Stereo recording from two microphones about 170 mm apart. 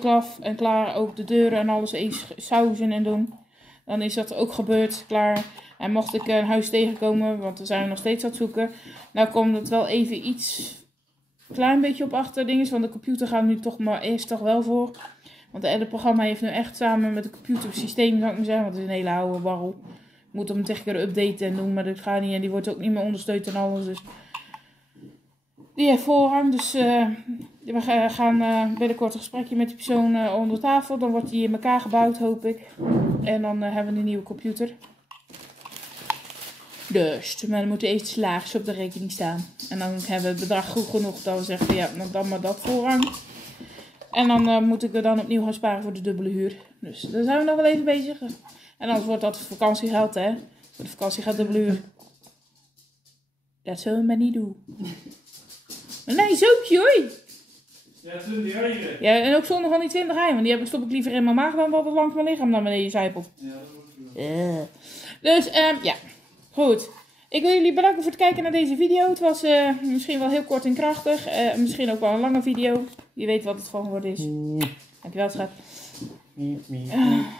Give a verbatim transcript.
af en klaar. Ook de deuren en alles eens sausen en doen. Dan is dat ook gebeurd, klaar. En mocht ik een huis tegenkomen, want dan zijn we nog steeds aan het zoeken. Nou komt het wel even iets, klein beetje op achter dingen. Want de computer gaat nu toch maar eerst toch wel voor. Want het programma heeft nu echt samen met de computer het systeem, zou ik maar zeggen. Want het is een hele oude barrel. Ik moet hem tegen keer updaten en doen, maar dat gaat niet. En die wordt ook niet meer ondersteund en alles. Dus die heeft voorrang. Dus uh, we gaan uh, binnenkort een gesprekje met die persoon uh, onder tafel. Dan wordt die in elkaar gebouwd, hoop ik. En dan uh, hebben we een nieuwe computer. Dus, maar dan moet eerst slaags op de rekening staan. En dan hebben we het bedrag goed genoeg dat we zeggen, ja, dan maar dat voorrang. En dan uh, moet ik er dan opnieuw gaan sparen voor de dubbele huur. Dus daar zijn we nog wel even bezig. En anders wordt dat vakantiegeld, hè. Voor de vakantie gaat dubbele huur. Dat zullen we maar niet doen. Maar nee, zoopje, hoi. Ja, twintig eieren. Ja, en ook zonder van die twintig eieren. Want die heb ik, stop ik liever in mijn maag dan dat het langs mijn lichaam naar beneden zijpelt. Ja, dat wordt wel. Uh. Dus, um, ja. Goed. Ik wil jullie bedanken voor het kijken naar deze video. Het was uh, misschien wel heel kort en krachtig. Uh, misschien ook wel een lange video. Je weet wat het van geworden is. Dankjewel, schat. Uh.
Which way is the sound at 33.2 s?
5° right (ahead or behind).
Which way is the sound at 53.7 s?
Centre (ahead or behind).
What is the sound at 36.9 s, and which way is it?
Speech, centre (ahead or behind).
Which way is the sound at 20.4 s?
5° right (ahead or behind).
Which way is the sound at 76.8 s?
Centre (ahead or behind).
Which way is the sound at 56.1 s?
Centre (ahead or behind).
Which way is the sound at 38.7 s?
Centre (ahead or behind).